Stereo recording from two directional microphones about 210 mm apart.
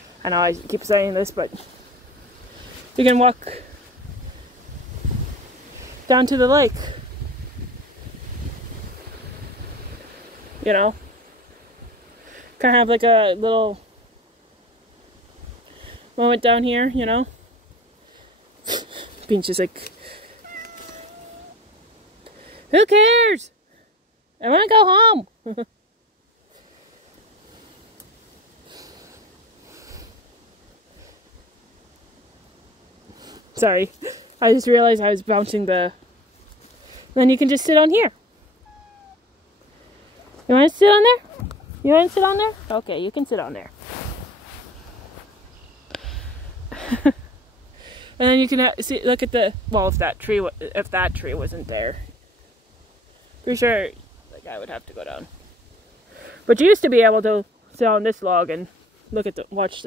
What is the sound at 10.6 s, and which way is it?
Speech, 35° right (ahead or behind).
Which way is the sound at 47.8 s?
20° right (ahead or behind).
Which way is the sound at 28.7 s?
15° right (ahead or behind).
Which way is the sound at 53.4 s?
15° right (ahead or behind).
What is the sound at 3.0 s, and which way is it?
Speech, 30° right (ahead or behind).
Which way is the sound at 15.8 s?
25° right (ahead or behind).